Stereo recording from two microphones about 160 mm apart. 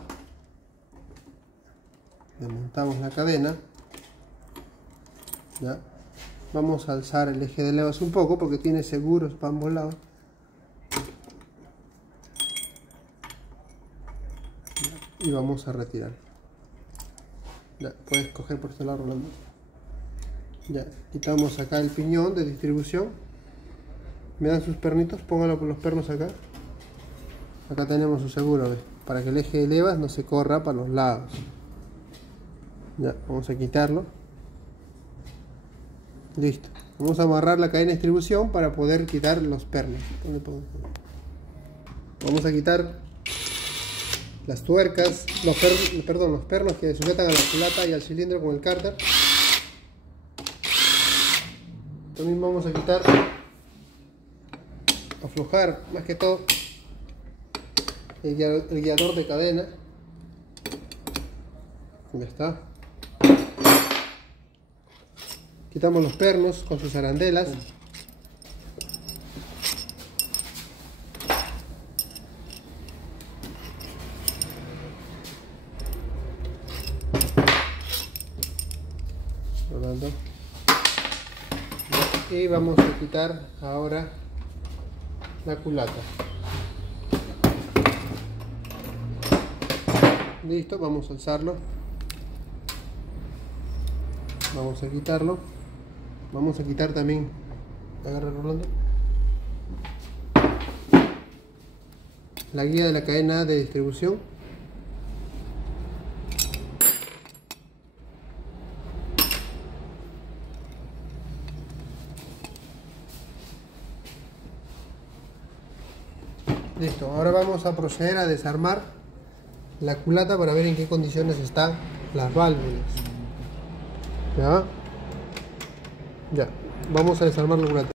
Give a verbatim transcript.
Desmontamos la cadena. ¿Ya? Vamos a alzar el eje de levas un poco porque tiene seguros para ambos lados. ¿Ya? Y vamos a retirar. Ya, puedes coger por este lado, Rolando. Ya, quitamos acá el piñón de distribución. Me dan sus pernitos, pónganlo por los pernos acá. Acá tenemos su seguro, ¿ves? Para que el eje de levas no se corra para los lados. Ya, vamos a quitarlo. Listo. Vamos a amarrar la cadena de distribución para poder quitar los pernos. Vamos a quitar las tuercas, los, per, perdón, los pernos que sujetan a la culata y al cilindro con el cárter. También vamos a quitar, aflojar más que todo el guiador, el guiador de cadena. Ya está. Quitamos los pernos con sus arandelas. Rolando. Y vamos a quitar ahora la culata. Listo, vamos a alzarlo. Vamos a quitarlo. Vamos a quitar también. Agarra, Rolando. La guía de la cadena de distribución. Listo, ahora vamos a proceder a desarmar la culata para ver en qué condiciones están las válvulas. ¿Ya? Ya, vamos a desarmar la culata.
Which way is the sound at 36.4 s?
40° right (ahead or behind).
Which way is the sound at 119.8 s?
30° right (ahead or behind).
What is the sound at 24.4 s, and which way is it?
Speech, 5° left (ahead or behind).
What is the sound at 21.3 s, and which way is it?
Speech, 35° right (ahead or behind).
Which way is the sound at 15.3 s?
30° right (ahead or behind).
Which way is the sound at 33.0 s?
40° right (ahead or behind).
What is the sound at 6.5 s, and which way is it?
Speech, 30° right (ahead or behind).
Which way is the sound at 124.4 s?
25° right (ahead or behind).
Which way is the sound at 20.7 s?
40° right (ahead or behind).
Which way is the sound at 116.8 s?
20° right (ahead or behind).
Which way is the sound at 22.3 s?
10° right (ahead or behind).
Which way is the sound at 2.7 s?
40° right (ahead or behind).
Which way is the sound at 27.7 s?
35° right (ahead or behind).